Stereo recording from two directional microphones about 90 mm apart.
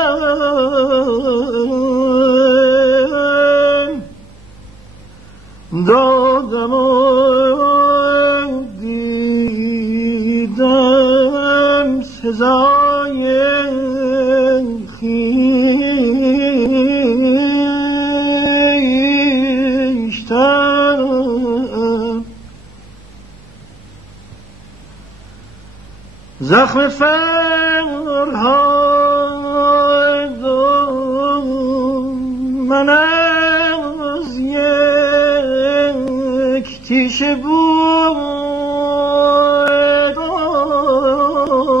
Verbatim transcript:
دادم و دیدم سزای خویشتن زخم فرها من از یک تیشه بود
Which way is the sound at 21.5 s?
30° left (ahead or behind).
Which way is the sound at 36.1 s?
30° left (ahead or behind).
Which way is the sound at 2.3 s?
40° left (ahead or behind).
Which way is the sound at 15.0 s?
40° left (ahead or behind).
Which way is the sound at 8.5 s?
35° left (ahead or behind).